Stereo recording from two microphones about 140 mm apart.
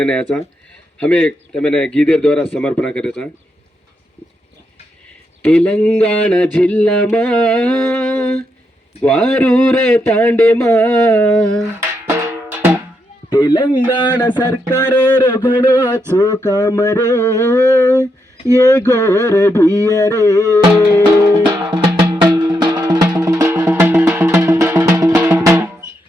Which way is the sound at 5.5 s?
10° left (ahead or behind).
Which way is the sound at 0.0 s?
10° left (ahead or behind).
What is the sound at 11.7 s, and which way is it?
Music, 15° right (ahead or behind).